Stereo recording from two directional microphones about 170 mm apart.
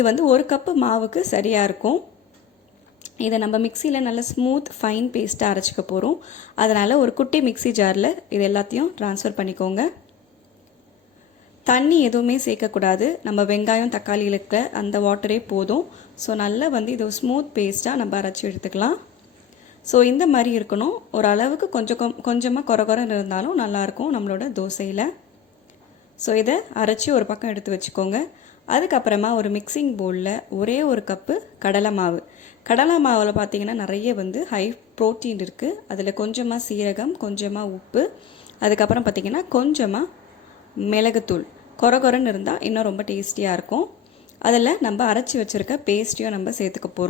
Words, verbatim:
இது வந்து ஒரு கப்பு மாவுக்கு சரியாக இருக்கும். இதை நம்ம மிக்சியில் நல்ல ஸ்மூத் ஃபைன் பேஸ்ட்டாக அரைச்சிக்க போகிறோம். அதனால் ஒரு குட்டி மிக்சி ஜாரில் இது எல்லாத்தையும் ட்ரான்ஸ்ஃபர் பண்ணிக்கோங்க. தண்ணி எதுவுமே சேர்க்கக்கூடாது. நம்ம வெங்காயம் தக்காளியில் இருக்க அந்த வாட்டரே போதும். ஸோ நல்லா வந்து இது ஸ்மூத் பேஸ்ட்டாக நம்ம அரைச்சி எடுத்துக்கலாம். ஸோ இந்த மாதிரி இருக்கணும். ஓரளவுக்கு கொஞ்சம் கொஞ்சமாக குறை குறைன்னு இருந்தாலும் நல்லாயிருக்கும் நம்மளோட தோசையில். ஸோ இதை அரைச்சி ஒரு பக்கம் எடுத்து வச்சுக்கோங்க. அதுக்கப்புறமா ஒரு மிக்சிங் பவுலில் ஒரே ஒரு கப்பு கடலை மாவு. கடலை மாவில் பார்த்திங்கன்னா நிறைய வந்து ஹை ப்ரோட்டீன் இருக்குது. அதில் கொஞ்சமாக சீரகம், கொஞ்சமாக உப்பு, அதுக்கப்புறம் பார்த்திங்கன்னா கொஞ்சமாக மிளகுத்தூள். கொர கொரன்னு இருந்தால் இன்னும் ரொம்ப டேஸ்டியாக இருக்கும். அதில் நம்ம அரைச்சி வச்சுருக்க பேஸ்ட்டையும் நம்ம சேர்த்துக்க போகிறோம்.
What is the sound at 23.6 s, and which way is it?
A woman's voice, 45° left (ahead or behind).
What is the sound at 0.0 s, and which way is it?
A woman's voice, 45° left (ahead or behind).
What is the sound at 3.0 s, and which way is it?
A woman's voice, 45° left (ahead or behind).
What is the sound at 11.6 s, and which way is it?
A woman's voice, 45° left (ahead or behind).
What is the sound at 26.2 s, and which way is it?
A woman's voice, 45° left (ahead or behind).